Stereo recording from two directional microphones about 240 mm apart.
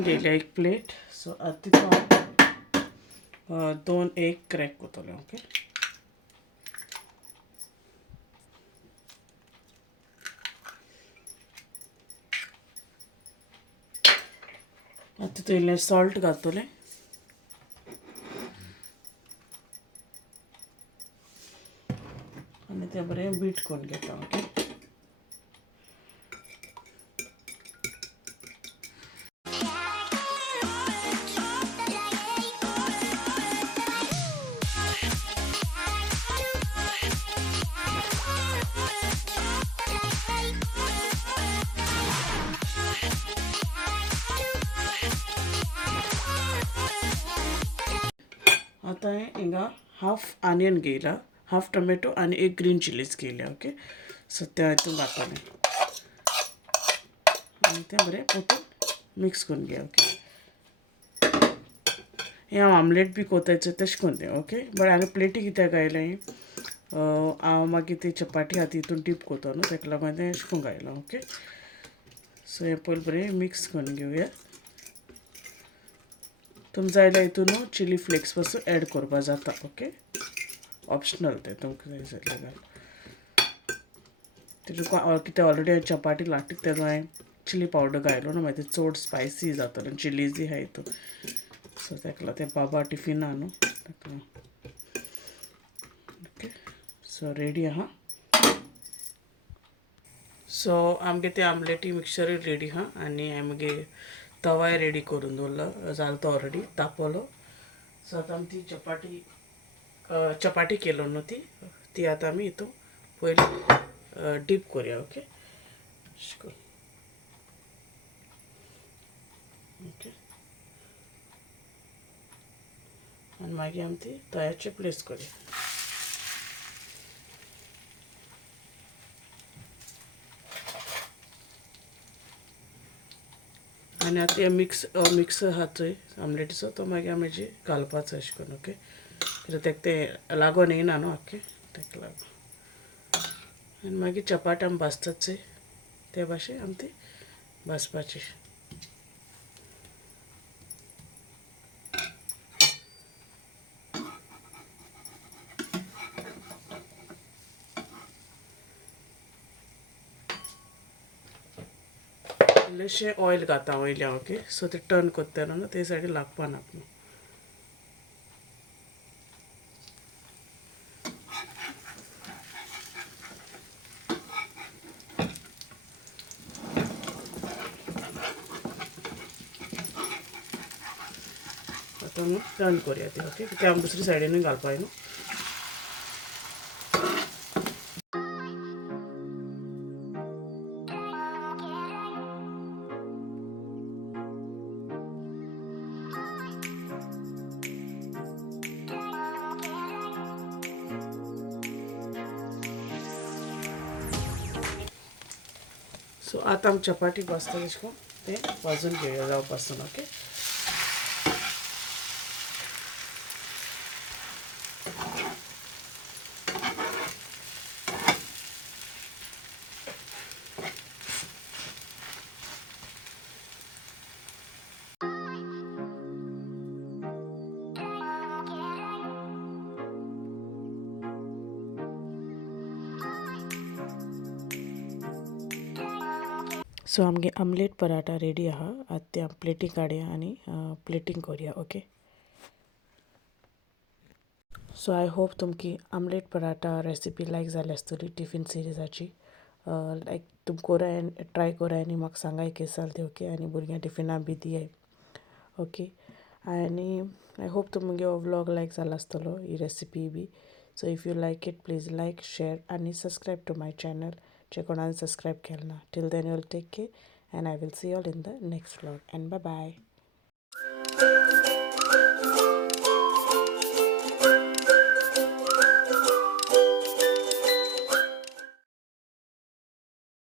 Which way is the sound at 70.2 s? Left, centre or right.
Left.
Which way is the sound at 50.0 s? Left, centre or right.
Left.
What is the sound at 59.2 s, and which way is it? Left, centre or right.
Speech, left.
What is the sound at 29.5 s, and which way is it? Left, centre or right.
Music, centre.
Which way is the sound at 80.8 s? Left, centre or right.
Left.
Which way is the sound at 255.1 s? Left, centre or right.
Centre.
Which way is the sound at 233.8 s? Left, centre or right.
Centre.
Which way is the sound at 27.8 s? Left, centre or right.
Centre.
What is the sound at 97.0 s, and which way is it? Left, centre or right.
Speech, left.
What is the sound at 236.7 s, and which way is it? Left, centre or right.
Speech, left.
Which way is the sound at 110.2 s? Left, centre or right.
Left.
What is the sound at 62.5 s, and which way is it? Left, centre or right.
Speech, left.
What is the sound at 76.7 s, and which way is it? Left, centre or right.
Speech, left.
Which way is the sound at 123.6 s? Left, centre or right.
Left.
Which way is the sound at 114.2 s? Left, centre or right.
Left.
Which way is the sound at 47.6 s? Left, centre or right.
Centre.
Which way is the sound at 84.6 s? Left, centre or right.
Left.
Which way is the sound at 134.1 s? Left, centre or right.
Left.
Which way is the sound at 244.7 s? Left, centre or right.
Left.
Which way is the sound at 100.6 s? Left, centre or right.
Left.